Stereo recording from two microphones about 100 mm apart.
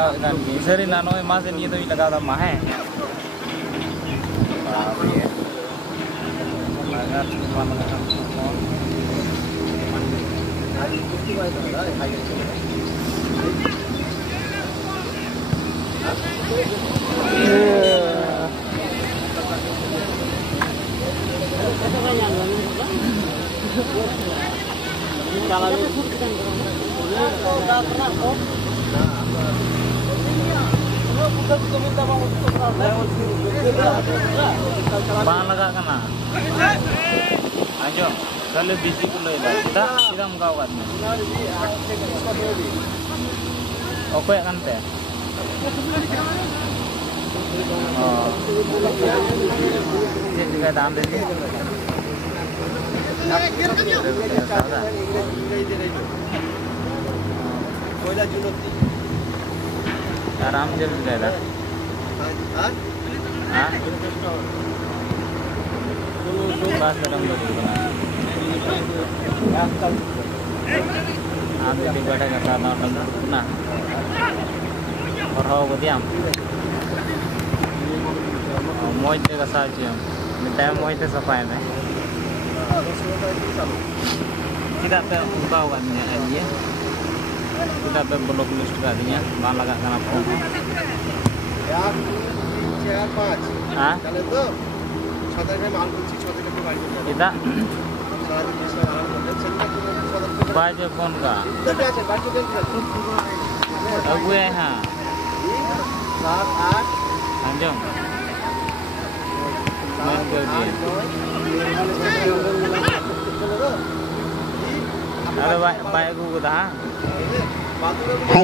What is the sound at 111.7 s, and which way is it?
Speech, 5° right (ahead or behind).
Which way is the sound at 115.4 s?
45° right (ahead or behind).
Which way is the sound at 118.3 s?
40° left (ahead or behind).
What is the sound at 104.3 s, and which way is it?
Speech, 60° right (ahead or behind).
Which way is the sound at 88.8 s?
70° right (ahead or behind).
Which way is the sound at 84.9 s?
65° right (ahead or behind).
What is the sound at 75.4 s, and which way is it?
Speech, 55° right (ahead or behind).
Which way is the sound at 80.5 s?
40° right (ahead or behind).